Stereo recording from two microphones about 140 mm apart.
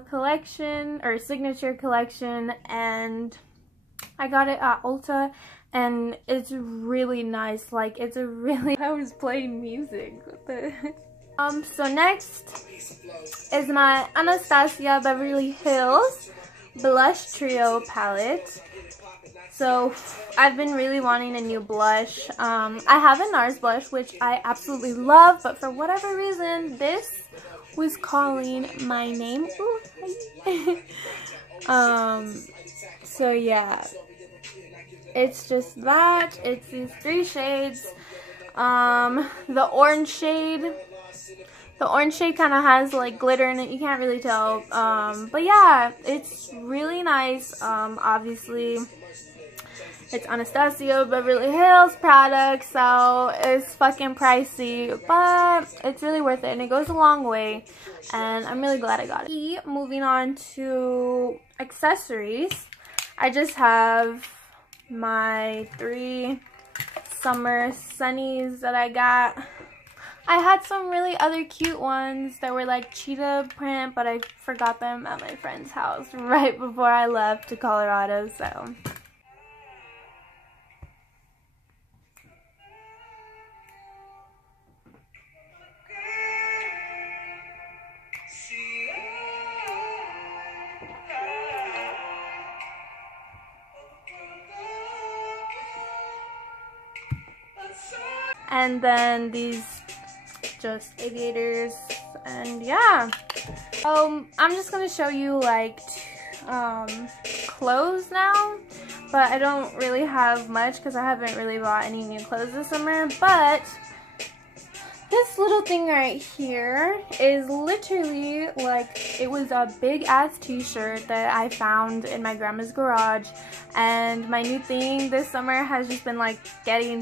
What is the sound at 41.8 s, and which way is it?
Speech, centre (ahead or behind).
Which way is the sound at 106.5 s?
15° right (ahead or behind).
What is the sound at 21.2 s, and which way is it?
A woman's voice, 15° right (ahead or behind).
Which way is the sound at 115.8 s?
25° right (ahead or behind).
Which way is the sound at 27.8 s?
25° right (ahead or behind).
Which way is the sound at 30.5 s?
40° right (ahead or behind).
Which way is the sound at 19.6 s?
10° right (ahead or behind).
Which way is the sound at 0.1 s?
10° right (ahead or behind).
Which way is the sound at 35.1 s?
55° right (ahead or behind).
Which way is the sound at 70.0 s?
10° right (ahead or behind).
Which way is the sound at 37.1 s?
15° right (ahead or behind).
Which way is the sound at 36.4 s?
30° right (ahead or behind).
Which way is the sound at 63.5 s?
10° right (ahead or behind).